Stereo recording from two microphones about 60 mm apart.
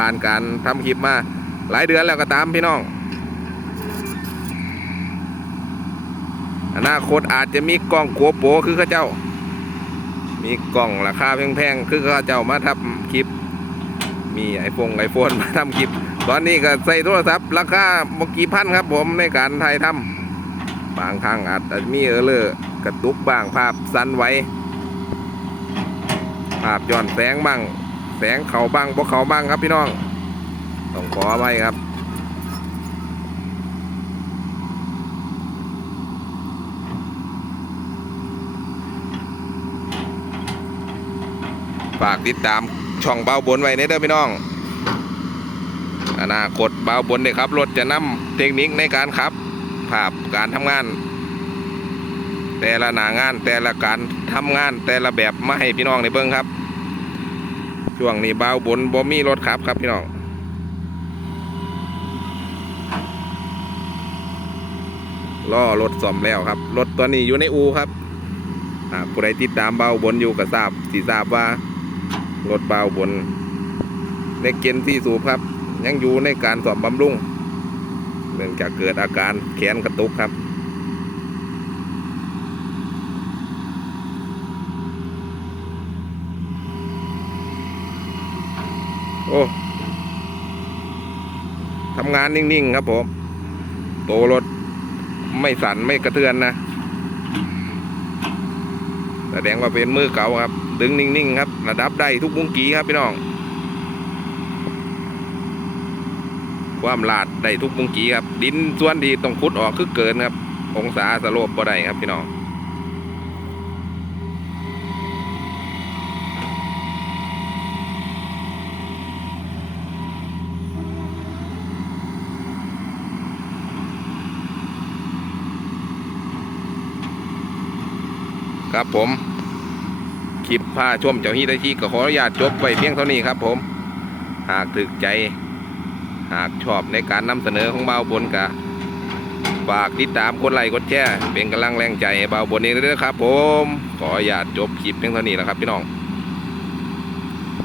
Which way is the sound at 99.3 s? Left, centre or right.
Right.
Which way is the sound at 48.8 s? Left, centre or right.
Right.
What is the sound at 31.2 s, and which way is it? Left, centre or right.
Speech, right.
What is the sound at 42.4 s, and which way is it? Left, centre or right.
Speech, centre.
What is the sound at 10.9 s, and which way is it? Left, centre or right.
Speech, right.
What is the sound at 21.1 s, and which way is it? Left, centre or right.
Speech, right.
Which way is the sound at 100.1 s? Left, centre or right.
Right.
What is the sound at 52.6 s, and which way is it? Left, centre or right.
Speech, right.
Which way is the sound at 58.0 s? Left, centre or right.
Right.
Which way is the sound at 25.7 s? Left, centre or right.
Right.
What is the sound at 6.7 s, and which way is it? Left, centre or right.
Speech, right.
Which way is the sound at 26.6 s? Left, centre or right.
Right.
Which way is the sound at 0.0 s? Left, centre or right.
Right.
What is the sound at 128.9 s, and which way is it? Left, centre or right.
Speech, centre.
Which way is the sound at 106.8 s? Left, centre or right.
Right.